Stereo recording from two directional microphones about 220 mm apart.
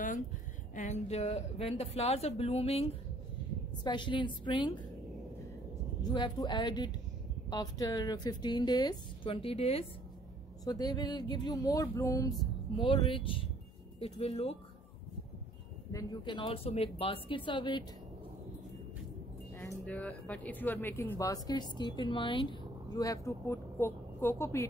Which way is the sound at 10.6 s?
15° left (ahead or behind).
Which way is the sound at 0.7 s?
30° left (ahead or behind).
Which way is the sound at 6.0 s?
20° left (ahead or behind).